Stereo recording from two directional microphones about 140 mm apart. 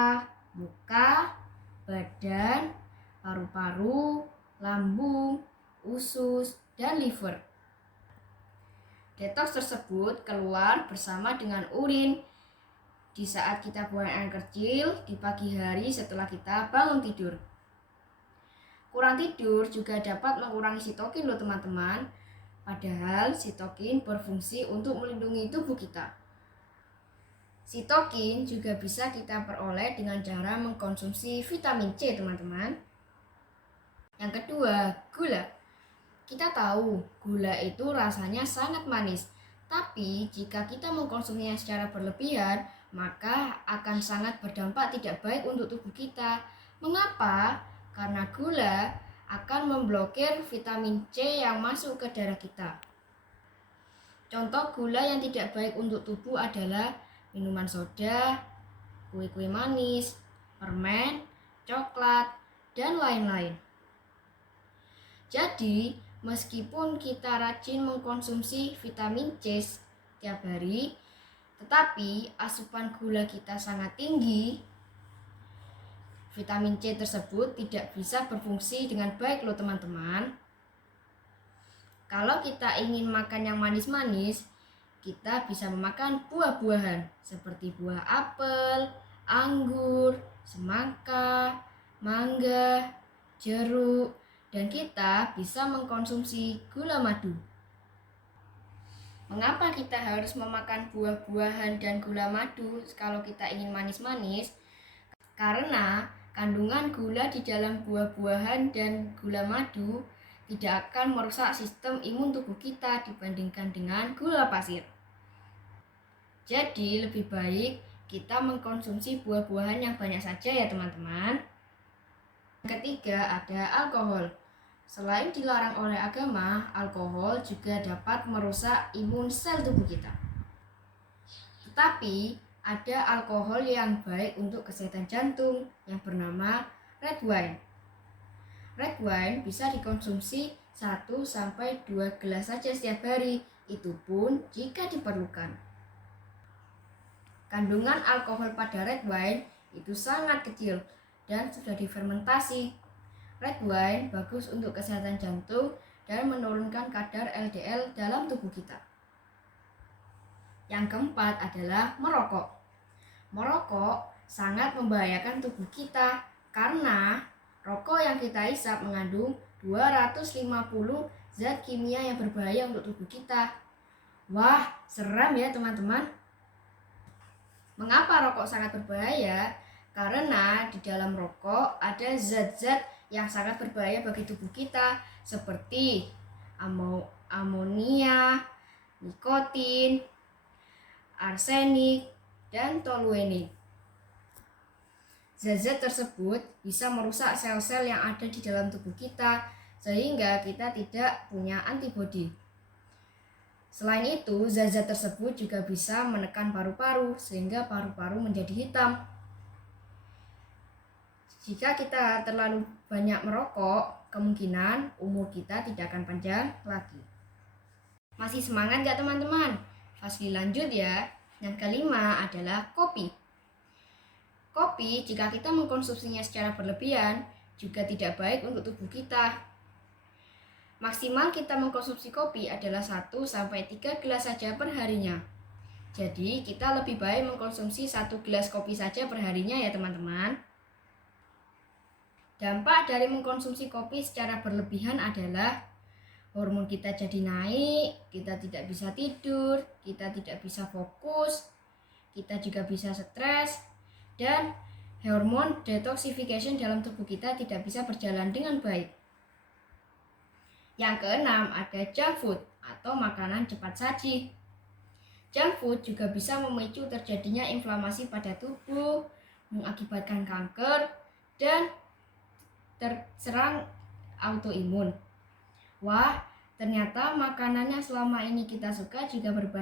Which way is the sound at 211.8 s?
30° right (ahead or behind).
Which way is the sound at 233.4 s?
35° right (ahead or behind).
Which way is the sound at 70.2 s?
35° right (ahead or behind).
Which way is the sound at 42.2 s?
30° right (ahead or behind).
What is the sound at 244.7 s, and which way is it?
A woman's voice, 35° right (ahead or behind).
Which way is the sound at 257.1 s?
35° right (ahead or behind).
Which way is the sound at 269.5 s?
40° right (ahead or behind).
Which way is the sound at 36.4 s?
30° right (ahead or behind).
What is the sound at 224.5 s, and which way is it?
A woman's voice, 35° right (ahead or behind).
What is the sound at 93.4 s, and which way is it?
A woman's voice, 35° right (ahead or behind).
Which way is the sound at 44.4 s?
30° right (ahead or behind).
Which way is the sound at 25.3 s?
30° right (ahead or behind).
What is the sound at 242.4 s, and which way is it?
A woman's voice, 40° right (ahead or behind).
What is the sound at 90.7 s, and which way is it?
A woman's voice, 35° right (ahead or behind).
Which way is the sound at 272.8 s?
35° right (ahead or behind).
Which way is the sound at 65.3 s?
35° right (ahead or behind).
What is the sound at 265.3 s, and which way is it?
A woman's voice, 40° right (ahead or behind).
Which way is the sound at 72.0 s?
30° right (ahead or behind).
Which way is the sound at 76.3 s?
35° right (ahead or behind).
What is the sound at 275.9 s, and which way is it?
A woman's voice, 40° right (ahead or behind).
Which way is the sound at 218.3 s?
35° right (ahead or behind).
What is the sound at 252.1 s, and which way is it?
A woman's voice, 40° right (ahead or behind).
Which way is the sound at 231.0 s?
35° right (ahead or behind).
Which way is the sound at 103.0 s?
35° right (ahead or behind).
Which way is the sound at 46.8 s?
30° right (ahead or behind).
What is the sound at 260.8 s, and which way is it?
A woman's voice, 40° right (ahead or behind).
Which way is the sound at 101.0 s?
35° right (ahead or behind).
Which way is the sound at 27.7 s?
30° right (ahead or behind).